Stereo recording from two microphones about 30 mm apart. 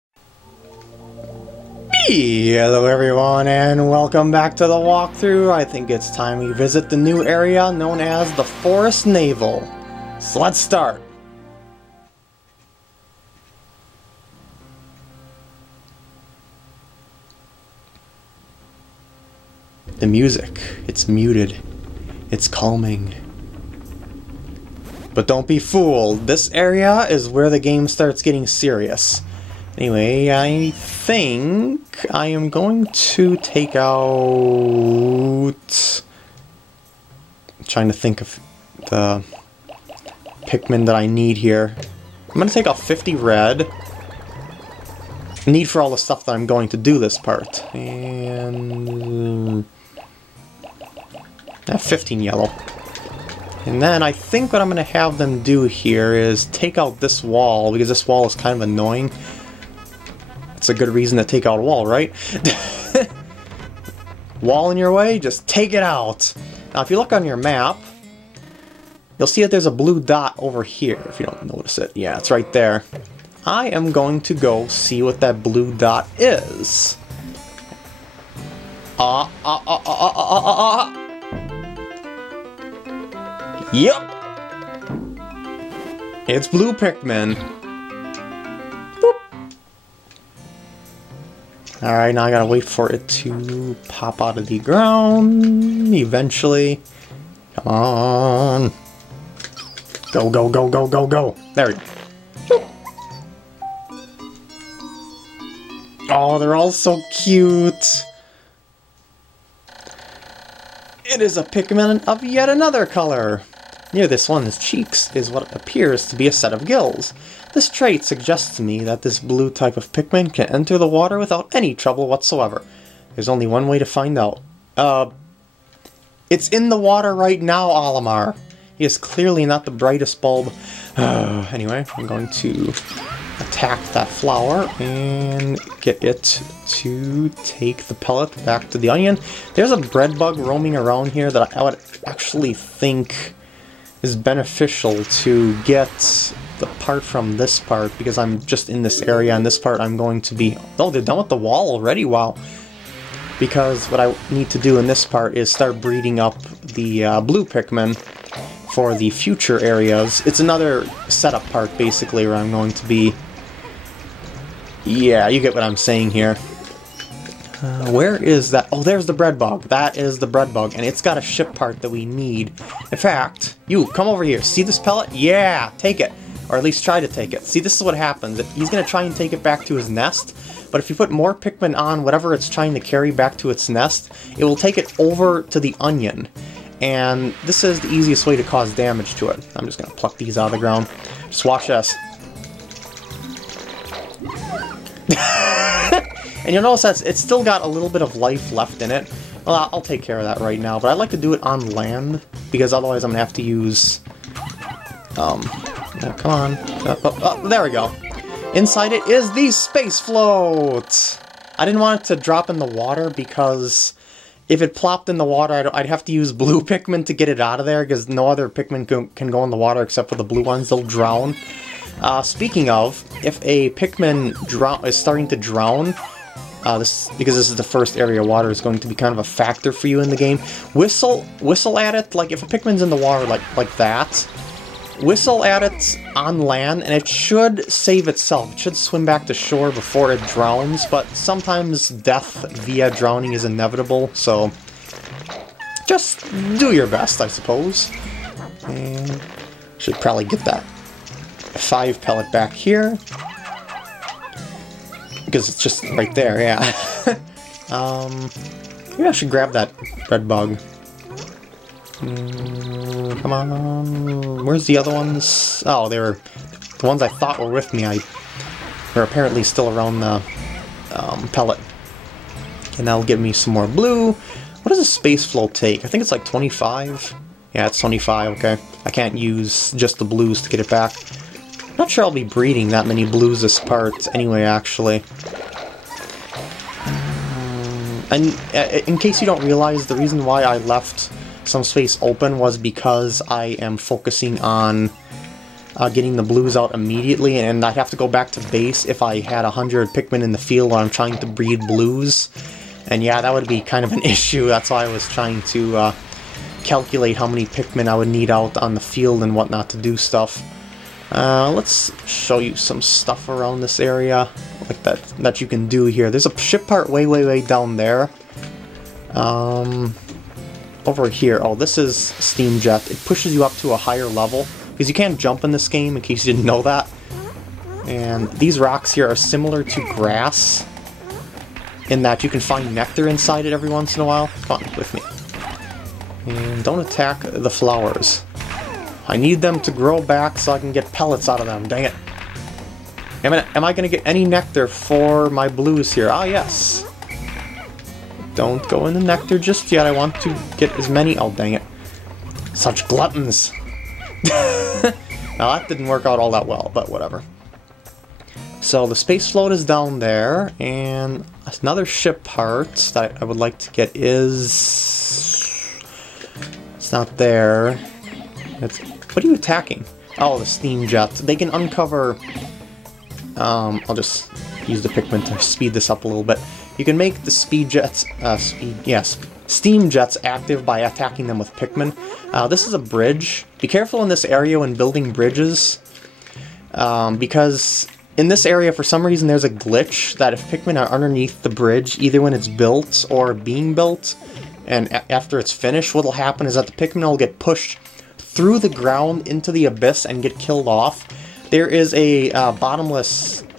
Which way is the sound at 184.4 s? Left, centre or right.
Left.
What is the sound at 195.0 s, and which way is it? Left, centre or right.
Throat clearing, left.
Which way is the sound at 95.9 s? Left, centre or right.
Left.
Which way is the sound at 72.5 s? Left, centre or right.
Left.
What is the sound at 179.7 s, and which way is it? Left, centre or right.
Speech, left.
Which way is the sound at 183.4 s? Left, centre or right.
Left.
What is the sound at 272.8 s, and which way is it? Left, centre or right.
Speech, left.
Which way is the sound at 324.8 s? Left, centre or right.
Left.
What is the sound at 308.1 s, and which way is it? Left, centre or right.
Speech, left.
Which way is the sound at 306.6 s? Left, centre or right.
Left.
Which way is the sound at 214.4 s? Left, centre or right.
Left.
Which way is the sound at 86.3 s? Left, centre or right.
Left.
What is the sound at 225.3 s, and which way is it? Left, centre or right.
Speech, left.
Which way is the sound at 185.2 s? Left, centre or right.
Left.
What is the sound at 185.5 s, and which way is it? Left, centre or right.
Speech, left.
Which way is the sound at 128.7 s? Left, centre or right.
Left.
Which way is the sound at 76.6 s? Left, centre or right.
Left.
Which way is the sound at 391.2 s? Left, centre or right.
Left.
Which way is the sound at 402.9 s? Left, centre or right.
Left.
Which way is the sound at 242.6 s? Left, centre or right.
Left.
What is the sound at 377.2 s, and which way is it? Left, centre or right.
Speech, left.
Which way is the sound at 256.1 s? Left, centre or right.
Left.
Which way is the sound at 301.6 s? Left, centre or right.
Left.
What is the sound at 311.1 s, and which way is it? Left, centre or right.
Speech, left.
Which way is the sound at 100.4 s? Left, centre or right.
Left.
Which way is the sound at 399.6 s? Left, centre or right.
Left.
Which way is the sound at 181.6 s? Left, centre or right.
Left.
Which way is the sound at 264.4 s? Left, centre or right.
Left.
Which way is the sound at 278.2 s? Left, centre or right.
Left.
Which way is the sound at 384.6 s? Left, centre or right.
Left.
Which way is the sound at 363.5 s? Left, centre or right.
Left.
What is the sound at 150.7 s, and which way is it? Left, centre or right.
Speech, left.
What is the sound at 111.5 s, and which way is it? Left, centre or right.
Speech, left.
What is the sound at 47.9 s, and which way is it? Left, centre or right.
Music, left.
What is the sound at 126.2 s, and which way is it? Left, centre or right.
Speech, left.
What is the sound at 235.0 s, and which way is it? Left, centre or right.
Speech, left.